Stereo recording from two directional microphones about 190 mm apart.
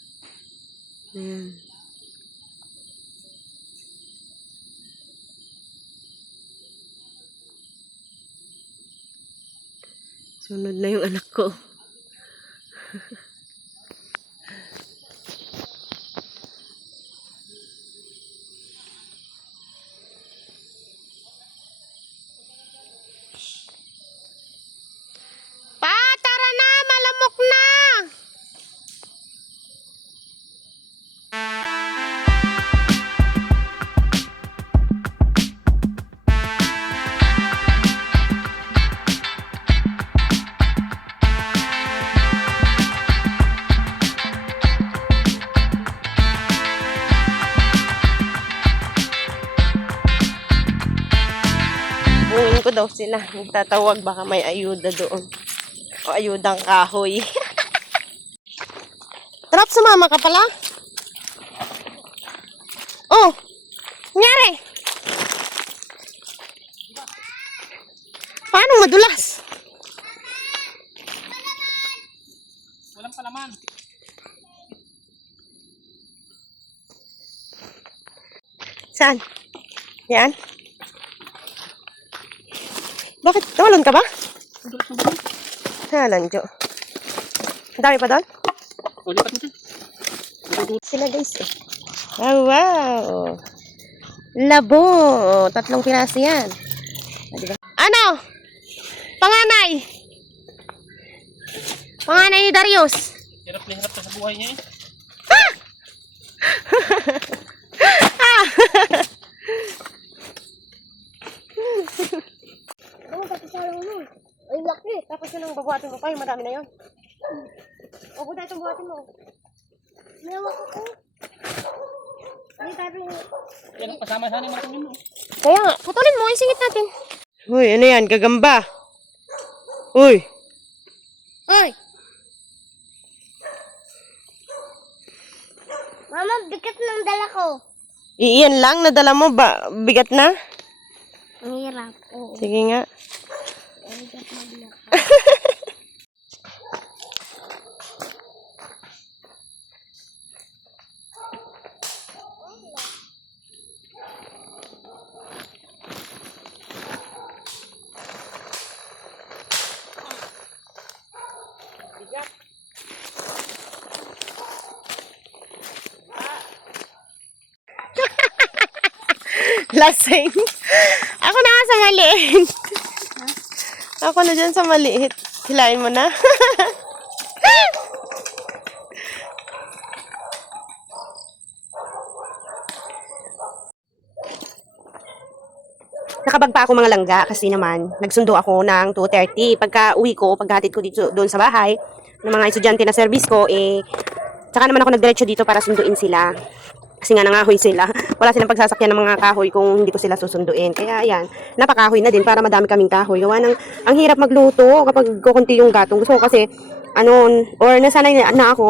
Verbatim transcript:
Ayan. Sunod na yung anak ko. Pa, tara na, malamok na. Buhin ko daw sila. Nagtatawag, baka may ayuda doon. O ayudang kahoy. Trap, sumama ka pala? Oh! Nangyari! Paano madulas? Walang palaman. Saan? Yan? Bakit? Tumalon ka ba? Halan, Jo. Ang dami pa doon? Sila guys eh. Oh, wow! Labo! Tatlong piraso yan. Ano? Panganay! Panganay ni Darius. Hirap na hirap na sa buhay niya eh. Ha? Ah! Ay, laki. Tapos yun ang babuhatin mo pa. Yung madami na yun. O, buta itong buhatin mo. Nawa ko ko. Ay, tabi mo. Yan ang pasama sana yung maratunin mo. Kaya nga. Putulin mo. Isingit natin. Uy, ano yan? Gagamba. Uy. Uy. Mama, bigat ng dala ko. Iyan lang. Nadala mo ba? Bigat na? Ang hirap. Oo. Sige nga. Lasing. Ako na nga sa maliit. Ako na dyan sa maliit. Hilain mo na. Nakabag pa ako mga langga kasi naman nagsundo ako ng two thirty. Pagka uwi ko, paghatid ko dito doon sa bahay ng mga estudyante na service ko, eh, tsaka naman ako nagdiretso dito para sunduin sila. Kasi nga nangahoy sila. Wala silang pagsasakyan ng mga kahoy kung hindi ko sila susunduin. Kaya ayan, napakahoy na din para madami kaming kahoy. Gawa ng, ang hirap magluto kapag kukunti yung gatong. Gusto ko kasi, ano, or nasanay na, na ako,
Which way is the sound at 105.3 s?
5° right (ahead or behind).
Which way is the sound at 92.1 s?
5° left (ahead or behind).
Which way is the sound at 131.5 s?
45° left (ahead or behind).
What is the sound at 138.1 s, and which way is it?
Speech, 35° left (ahead or behind).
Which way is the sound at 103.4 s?
30° left (ahead or behind).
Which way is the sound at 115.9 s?
Centre (ahead or behind).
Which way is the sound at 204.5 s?
15° right (ahead or behind).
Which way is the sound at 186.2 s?
10° right (ahead or behind).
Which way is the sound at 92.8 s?
5° left (ahead or behind).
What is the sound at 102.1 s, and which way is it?
Speech, 5° left (ahead or behind).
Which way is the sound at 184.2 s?
40° right (ahead or behind).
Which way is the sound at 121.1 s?
5° right (ahead or behind).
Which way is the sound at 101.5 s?
30° left (ahead or behind).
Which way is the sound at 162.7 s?
5° left (ahead or behind).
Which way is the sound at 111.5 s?
20° right (ahead or behind).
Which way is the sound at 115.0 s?
Centre (ahead or behind).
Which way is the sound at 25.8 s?
15° left (ahead or behind).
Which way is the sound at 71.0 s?
40° left (ahead or behind).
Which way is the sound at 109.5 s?
10° right (ahead or behind).